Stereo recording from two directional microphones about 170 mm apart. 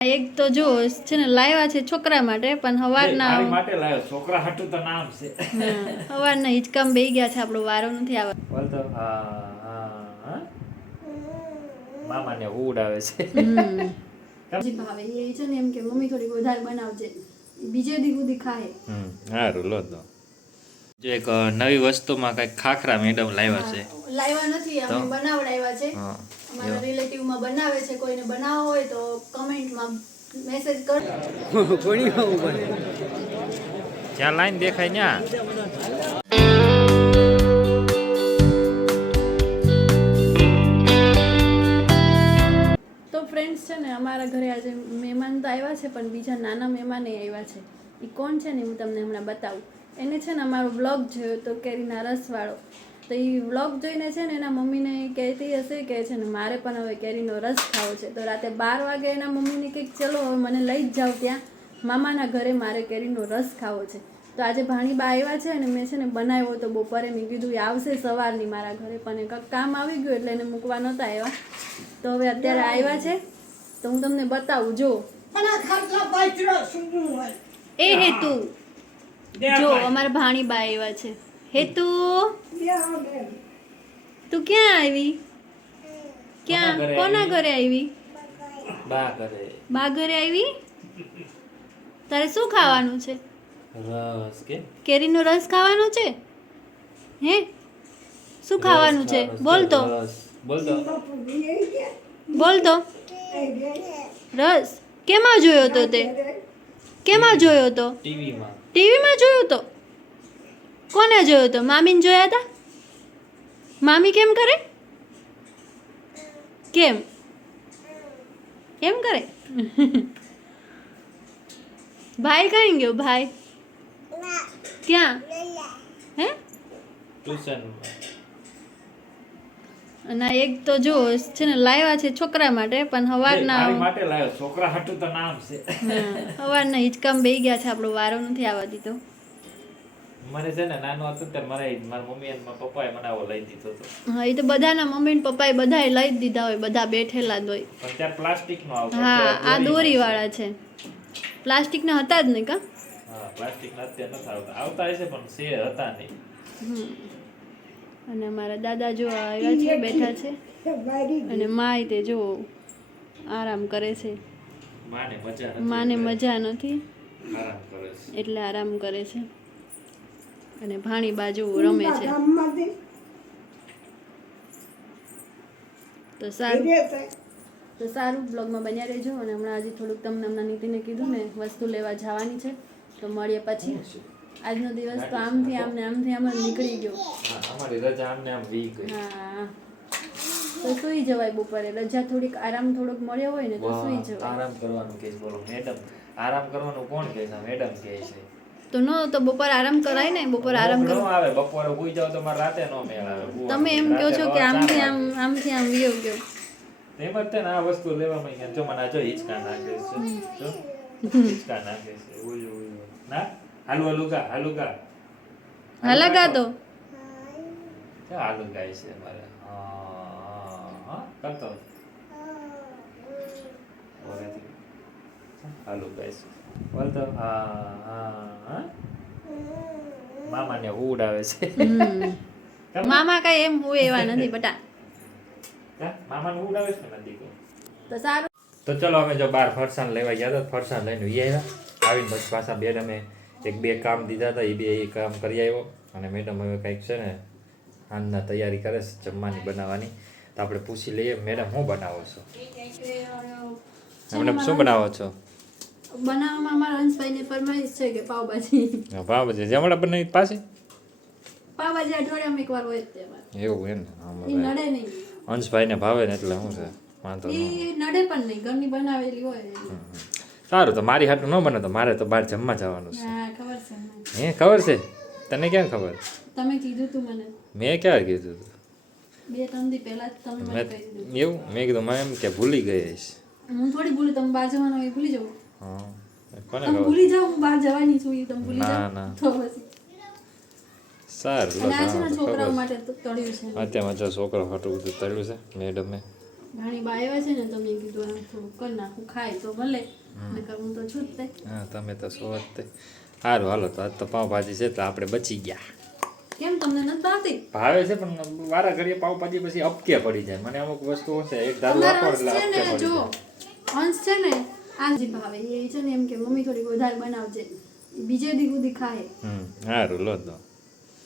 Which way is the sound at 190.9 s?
10° right (ahead or behind).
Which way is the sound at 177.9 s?
10° right (ahead or behind).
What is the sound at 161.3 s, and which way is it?
A woman's voice, 5° left (ahead or behind).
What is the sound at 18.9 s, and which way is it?
A woman's voice, 5° left (ahead or behind).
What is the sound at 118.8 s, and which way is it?
A woman's voice, centre (ahead or behind).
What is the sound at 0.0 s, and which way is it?
A woman's voice, 5° left (ahead or behind).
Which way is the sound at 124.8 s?
10° left (ahead or behind).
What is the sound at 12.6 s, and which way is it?
Speech, 20° right (ahead or behind).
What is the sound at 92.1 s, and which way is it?
A woman's voice, centre (ahead or behind).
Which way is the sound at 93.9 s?
35° left (ahead or behind).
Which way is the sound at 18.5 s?
10° right (ahead or behind).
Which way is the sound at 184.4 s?
10° right (ahead or behind).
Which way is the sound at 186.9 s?
35° right (ahead or behind).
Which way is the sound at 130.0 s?
5° left (ahead or behind).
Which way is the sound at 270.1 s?
5° left (ahead or behind).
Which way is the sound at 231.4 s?
5° right (ahead or behind).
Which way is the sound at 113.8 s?
Centre (ahead or behind).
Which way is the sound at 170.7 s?
Centre (ahead or behind).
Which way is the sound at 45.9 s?
5° right (ahead or behind).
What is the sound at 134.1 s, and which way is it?
Speech, 10° right (ahead or behind).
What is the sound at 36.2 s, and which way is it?
Music, centre (ahead or behind).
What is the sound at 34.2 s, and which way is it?
Speech, centre (ahead or behind).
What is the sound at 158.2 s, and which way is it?
Speech, 10° left (ahead or behind).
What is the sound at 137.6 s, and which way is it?
A woman's voice, 5° left (ahead or behind).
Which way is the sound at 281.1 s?
Centre (ahead or behind).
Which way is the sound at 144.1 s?
5° left (ahead or behind).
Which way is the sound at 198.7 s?
Centre (ahead or behind).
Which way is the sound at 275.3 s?
Centre (ahead or behind).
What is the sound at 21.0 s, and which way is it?
A woman's voice, 5° right (ahead or behind).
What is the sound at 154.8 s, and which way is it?
Speech, 10° right (ahead or behind).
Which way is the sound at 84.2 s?
Centre (ahead or behind).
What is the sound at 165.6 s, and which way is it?
A woman's voice, 5° left (ahead or behind).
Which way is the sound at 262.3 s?
5° right (ahead or behind).